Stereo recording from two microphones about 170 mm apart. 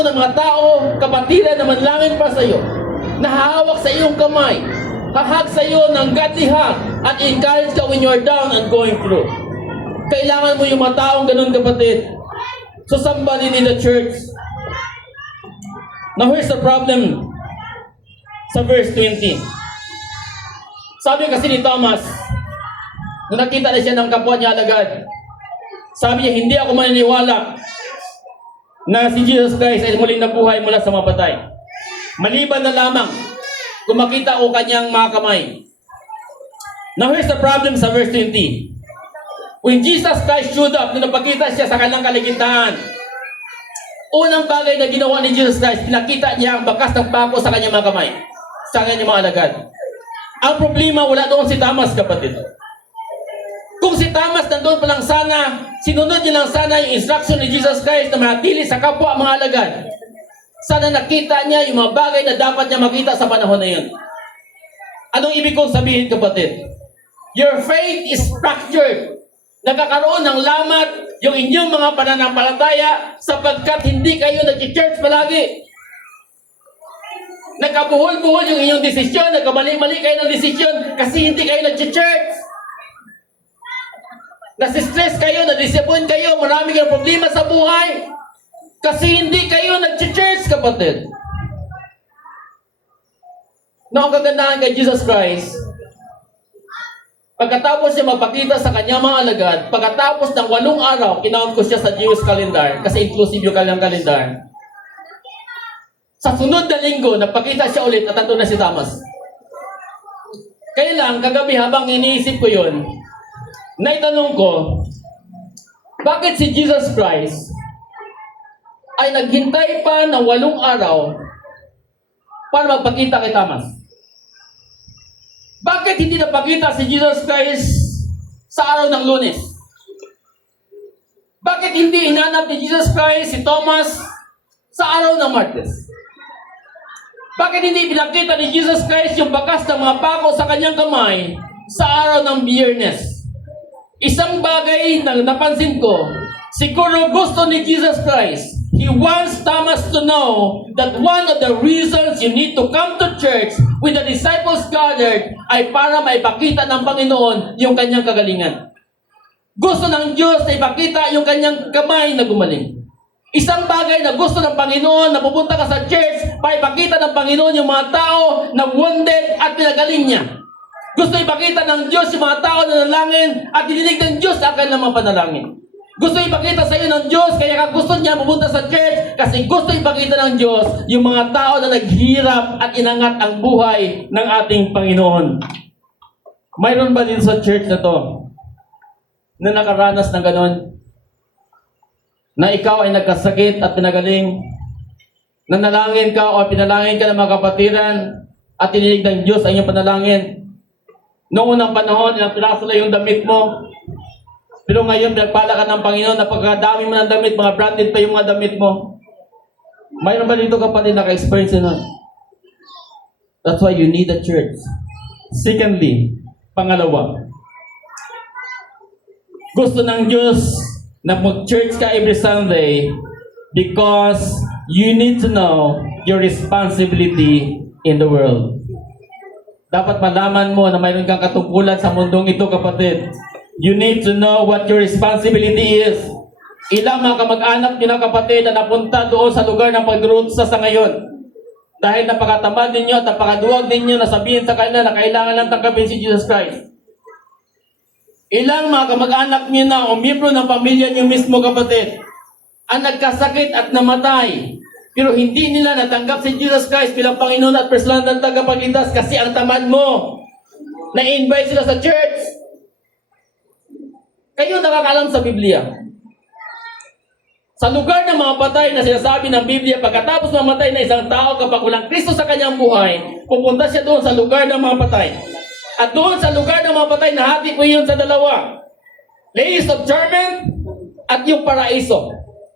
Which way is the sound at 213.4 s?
25° right (ahead or behind).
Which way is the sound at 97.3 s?
25° right (ahead or behind).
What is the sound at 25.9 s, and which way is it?
A man's voice, 25° right (ahead or behind).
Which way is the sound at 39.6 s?
25° right (ahead or behind).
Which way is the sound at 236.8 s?
25° right (ahead or behind).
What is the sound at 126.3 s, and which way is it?
Speech, 25° right (ahead or behind).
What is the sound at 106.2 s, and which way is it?
Speech, 25° right (ahead or behind).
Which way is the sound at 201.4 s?
25° right (ahead or behind).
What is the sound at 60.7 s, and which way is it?
Speech, 25° right (ahead or behind).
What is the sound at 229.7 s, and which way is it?
A man's voice, 25° right (ahead or behind).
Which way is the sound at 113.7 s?
25° right (ahead or behind).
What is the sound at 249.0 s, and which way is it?
Speech, 25° right (ahead or behind).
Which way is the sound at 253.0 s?
25° right (ahead or behind).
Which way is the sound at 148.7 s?
25° right (ahead or behind).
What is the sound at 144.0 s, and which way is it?
Speech, 25° right (ahead or behind).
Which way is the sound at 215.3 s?
25° right (ahead or behind).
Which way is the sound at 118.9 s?
25° right (ahead or behind).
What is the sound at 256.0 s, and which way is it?
Speech, 15° right (ahead or behind).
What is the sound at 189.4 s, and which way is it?
A man's voice, 25° right (ahead or behind).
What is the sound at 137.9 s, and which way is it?
Speech, 25° right (ahead or behind).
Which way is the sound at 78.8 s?
25° right (ahead or behind).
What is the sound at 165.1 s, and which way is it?
Speech, 25° right (ahead or behind).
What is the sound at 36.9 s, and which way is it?
A man's voice, 25° right (ahead or behind).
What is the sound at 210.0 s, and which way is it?
A man's voice, 25° right (ahead or behind).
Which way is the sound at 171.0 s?
25° right (ahead or behind).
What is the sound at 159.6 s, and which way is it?
Speech, 25° right (ahead or behind).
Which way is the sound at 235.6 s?
25° right (ahead or behind).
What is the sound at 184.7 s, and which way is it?
Speech, 25° right (ahead or behind).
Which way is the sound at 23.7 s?
25° right (ahead or behind).